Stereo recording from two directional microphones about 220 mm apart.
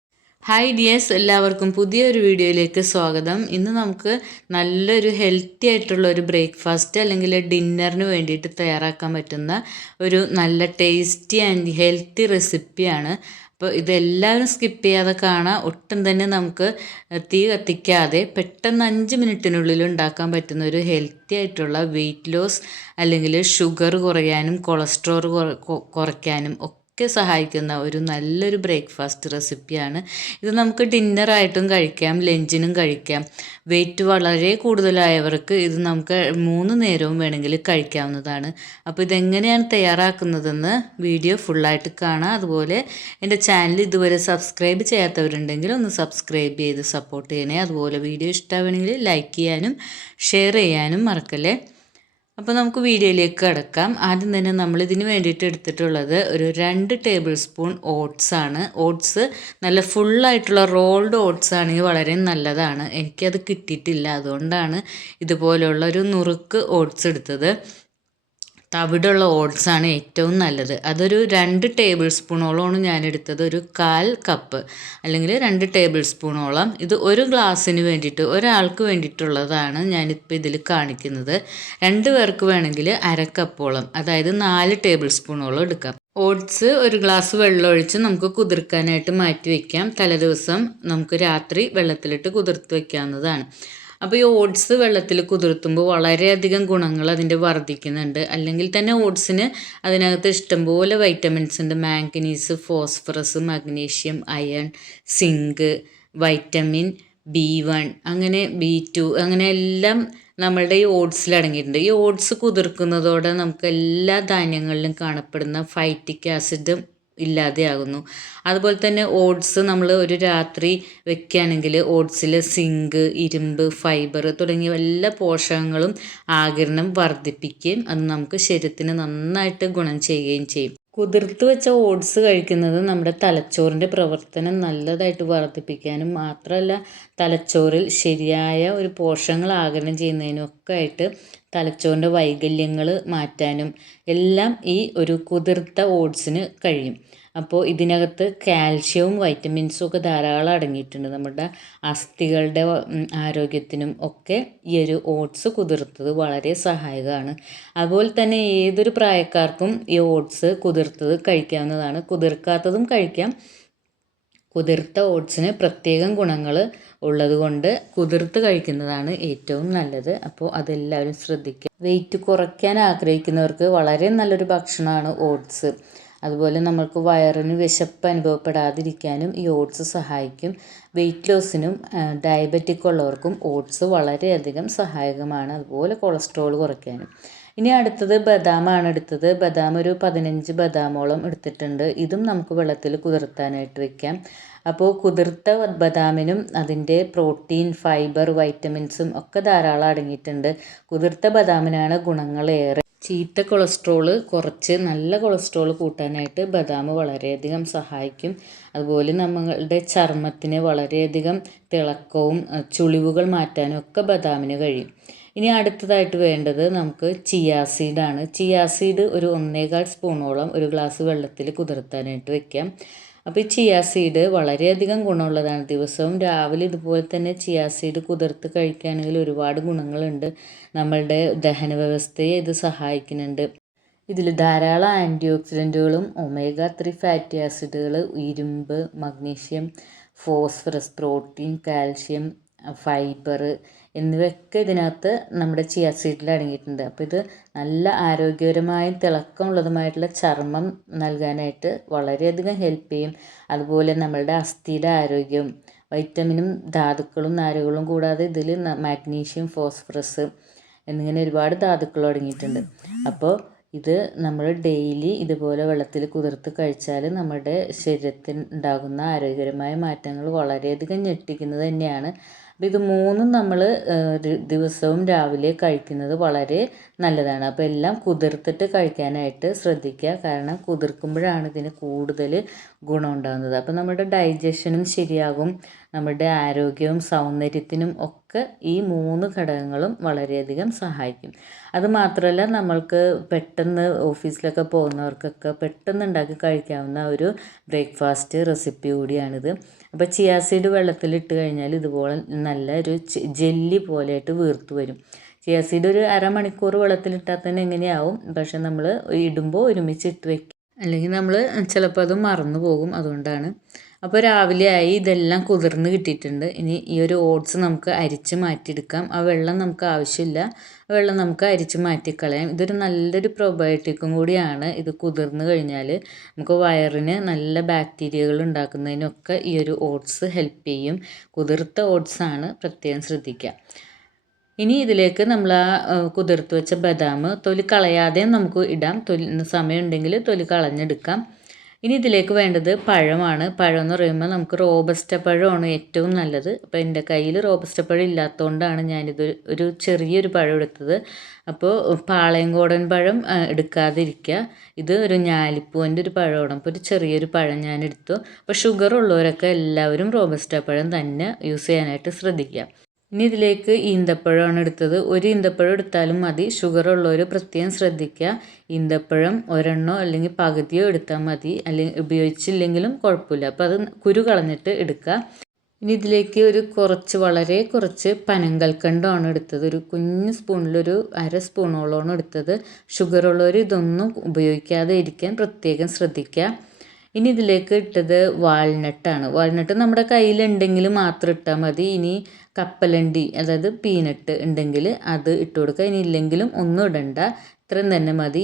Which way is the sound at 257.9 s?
10° right (ahead or behind).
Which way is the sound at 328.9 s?
5° right (ahead or behind).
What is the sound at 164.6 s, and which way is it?
Speech, 5° right (ahead or behind).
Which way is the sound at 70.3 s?
5° right (ahead or behind).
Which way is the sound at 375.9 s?
10° right (ahead or behind).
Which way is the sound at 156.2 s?
5° right (ahead or behind).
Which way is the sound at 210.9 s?
10° right (ahead or behind).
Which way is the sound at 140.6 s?
5° right (ahead or behind).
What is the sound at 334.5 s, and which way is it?
Speech, 5° right (ahead or behind).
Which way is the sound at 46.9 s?
10° right (ahead or behind).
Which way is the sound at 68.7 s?
5° right (ahead or behind).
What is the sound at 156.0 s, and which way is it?
Speech, 30° right (ahead or behind).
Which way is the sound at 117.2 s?
5° right (ahead or behind).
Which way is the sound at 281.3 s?
10° right (ahead or behind).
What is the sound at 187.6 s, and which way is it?
Speech, 10° right (ahead or behind).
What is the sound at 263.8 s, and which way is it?
Speech, 10° right (ahead or behind).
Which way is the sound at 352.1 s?
5° right (ahead or behind).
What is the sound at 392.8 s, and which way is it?
Speech, 10° right (ahead or behind).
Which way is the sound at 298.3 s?
10° right (ahead or behind).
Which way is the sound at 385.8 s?
10° right (ahead or behind).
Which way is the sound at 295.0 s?
10° right (ahead or behind).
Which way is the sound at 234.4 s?
10° right (ahead or behind).